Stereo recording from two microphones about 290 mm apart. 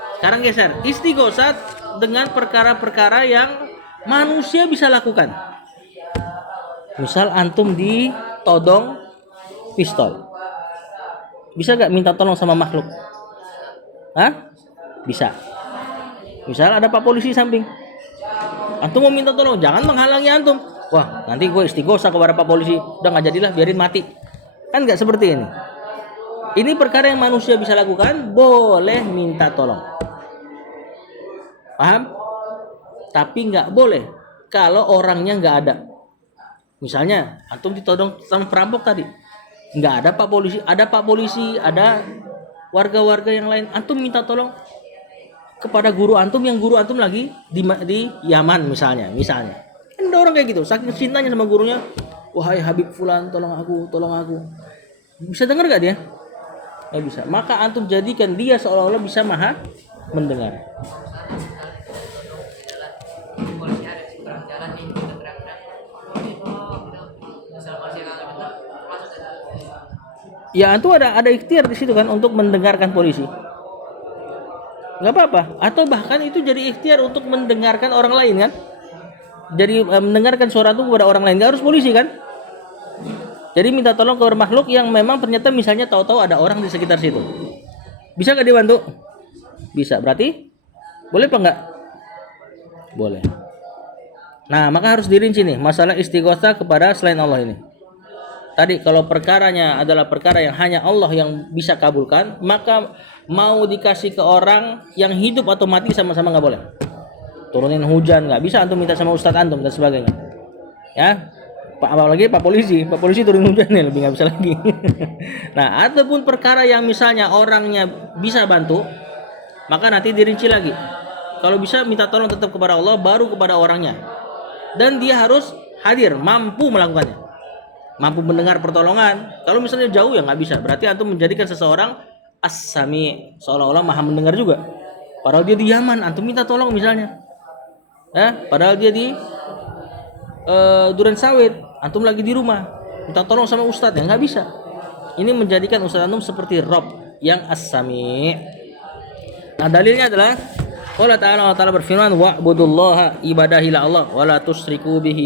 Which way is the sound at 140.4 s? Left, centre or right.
Left.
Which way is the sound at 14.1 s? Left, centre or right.
Left.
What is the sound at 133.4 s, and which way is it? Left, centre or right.
A man's voice, left.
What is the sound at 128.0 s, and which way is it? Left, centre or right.
Speech, left.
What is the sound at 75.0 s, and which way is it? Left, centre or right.
A man's voice, left.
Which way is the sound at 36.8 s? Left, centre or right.
Left.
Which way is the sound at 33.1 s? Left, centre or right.
Left.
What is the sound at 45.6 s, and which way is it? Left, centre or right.
Speech, left.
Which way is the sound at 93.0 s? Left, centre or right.
Left.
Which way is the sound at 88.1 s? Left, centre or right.
Left.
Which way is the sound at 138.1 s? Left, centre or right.
Left.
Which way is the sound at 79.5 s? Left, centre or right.
Left.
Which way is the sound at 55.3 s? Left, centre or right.
Left.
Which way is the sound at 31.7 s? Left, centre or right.
Left.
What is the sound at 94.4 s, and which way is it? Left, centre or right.
Speech, left.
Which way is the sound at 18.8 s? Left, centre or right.
Left.